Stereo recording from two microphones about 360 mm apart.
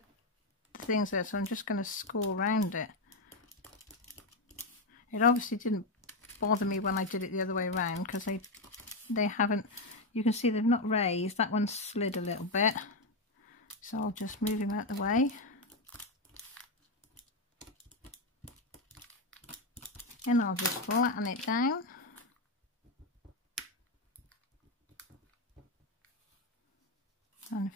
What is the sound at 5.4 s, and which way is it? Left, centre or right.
Speech, left.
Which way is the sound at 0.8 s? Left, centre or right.
Left.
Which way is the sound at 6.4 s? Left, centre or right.
Left.